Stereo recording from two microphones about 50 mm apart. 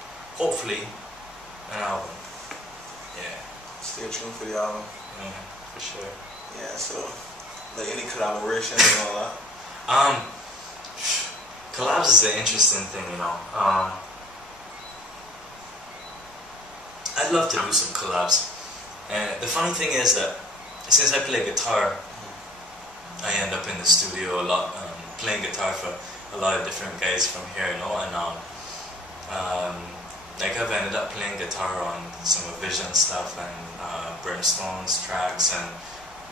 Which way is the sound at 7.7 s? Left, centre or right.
Centre.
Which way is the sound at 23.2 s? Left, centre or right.
Centre.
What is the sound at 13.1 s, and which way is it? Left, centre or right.
Speech, centre.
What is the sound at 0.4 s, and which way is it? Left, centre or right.
Speech, centre.